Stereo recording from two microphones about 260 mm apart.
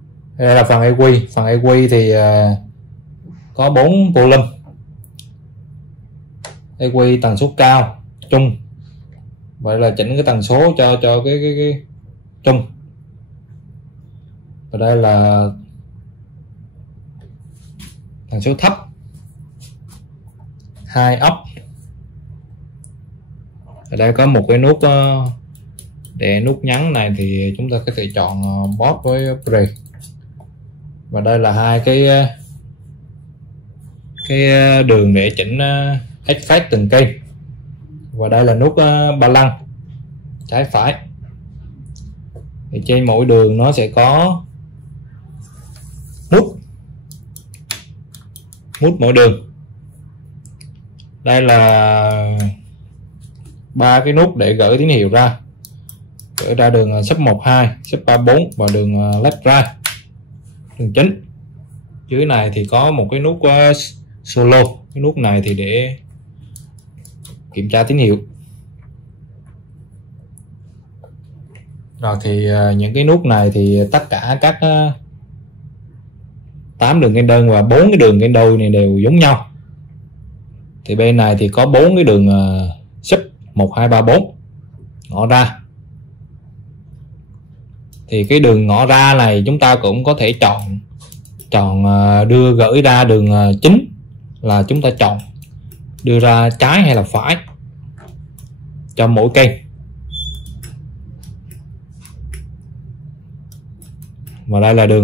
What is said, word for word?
Đây là phần e quy. Phần e quy thì uh, có bốn volume. e quy tần số cao, trung. Vậy là chỉnh cái tần số cho cho cái cái, cái trung. Và đây là tần số thấp, hai ốc. Ở đây có một cái nút để nút nhấn này thì chúng ta có thể chọn Boss với Pre. Và đây là hai cái cái đường để chỉnh effect từng kênh. Và đây là nút ba lăng trái phải. Thì trên mỗi đường nó sẽ có nút nút mỗi đường. Đây là ba cái nút để gửi tín hiệu ra, gửi ra đường sub một hai, sub ba bốn và đường left right, đường chính. Dưới này thì có một cái nút solo. Cái nút này thì để kiểm tra tín hiệu. Rồi thì những cái nút này thì tất cả các tám đường kênh đơn và bốn cái đường kênh đôi này đều giống nhau. Thì bên này thì có bốn cái đường sub một hai ba bốn ngõ ra. Thì cái đường ngõ ra này chúng ta cũng có thể chọn chọn đưa gửi ra đường chính, là chúng ta chọn đưa ra trái hay là phải cho mỗi kênh. Và đây là đường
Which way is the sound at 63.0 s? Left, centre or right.
Left.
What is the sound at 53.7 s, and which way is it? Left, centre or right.
Speech, left.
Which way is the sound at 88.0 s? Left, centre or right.
Left.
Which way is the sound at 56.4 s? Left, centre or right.
Left.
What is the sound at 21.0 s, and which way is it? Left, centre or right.
Speech, left.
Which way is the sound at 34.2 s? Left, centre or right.
Left.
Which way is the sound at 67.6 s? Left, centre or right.
Left.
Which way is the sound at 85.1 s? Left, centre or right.
Left.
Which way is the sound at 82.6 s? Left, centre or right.
Left.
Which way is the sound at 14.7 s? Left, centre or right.
Left.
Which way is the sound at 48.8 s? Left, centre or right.
Left.